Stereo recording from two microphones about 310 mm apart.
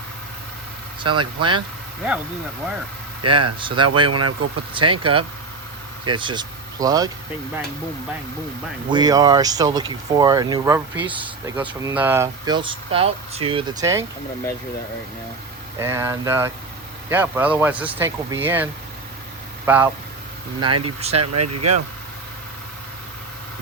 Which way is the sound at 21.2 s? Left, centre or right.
Right.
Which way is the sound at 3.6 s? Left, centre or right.
Centre.